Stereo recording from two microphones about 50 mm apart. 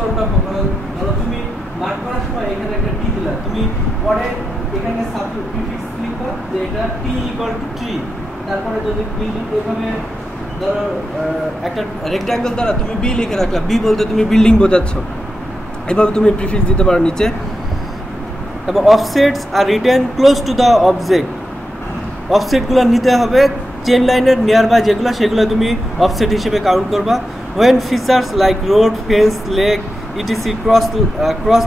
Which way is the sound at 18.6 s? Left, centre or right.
Centre.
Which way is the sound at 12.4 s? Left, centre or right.
Centre.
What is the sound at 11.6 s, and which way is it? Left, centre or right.
Speech, centre.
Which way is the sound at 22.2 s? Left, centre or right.
Centre.